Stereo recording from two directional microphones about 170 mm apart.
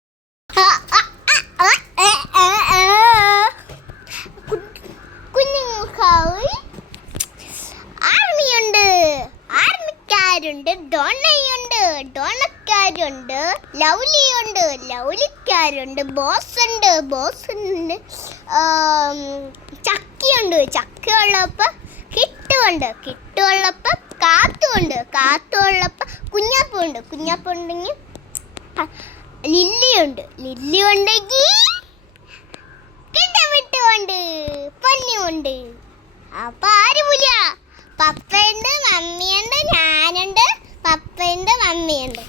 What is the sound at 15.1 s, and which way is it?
A child's voice, 10° right (ahead or behind).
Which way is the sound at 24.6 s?
20° right (ahead or behind).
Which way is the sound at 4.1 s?
5° right (ahead or behind).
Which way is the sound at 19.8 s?
15° right (ahead or behind).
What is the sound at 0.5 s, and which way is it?
Babbling, centre (ahead or behind).